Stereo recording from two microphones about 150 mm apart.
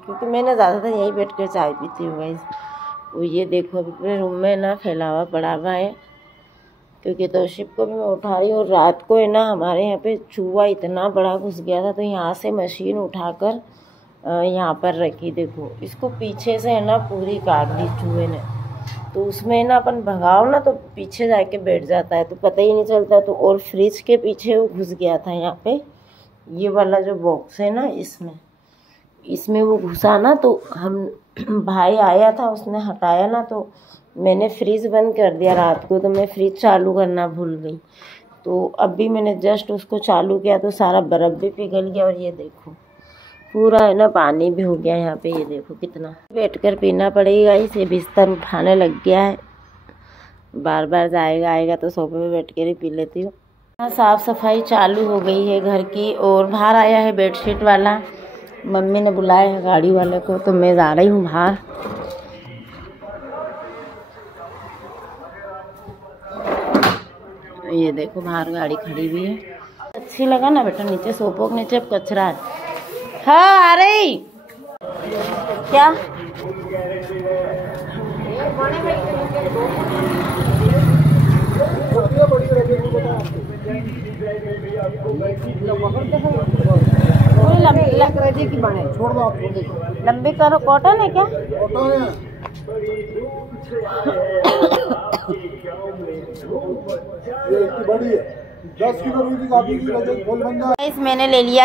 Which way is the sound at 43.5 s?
Centre (ahead or behind).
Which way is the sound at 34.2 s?
20° left (ahead or behind).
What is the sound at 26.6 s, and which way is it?
A woman's voice, 10° right (ahead or behind).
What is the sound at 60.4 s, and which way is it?
A woman's voice, 10° left (ahead or behind).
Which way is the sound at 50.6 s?
5° right (ahead or behind).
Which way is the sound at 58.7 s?
35° left (ahead or behind).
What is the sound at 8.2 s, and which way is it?
Speech, 25° left (ahead or behind).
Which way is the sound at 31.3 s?
5° left (ahead or behind).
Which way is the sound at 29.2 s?
15° right (ahead or behind).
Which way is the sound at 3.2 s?
10° left (ahead or behind).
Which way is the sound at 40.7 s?
30° left (ahead or behind).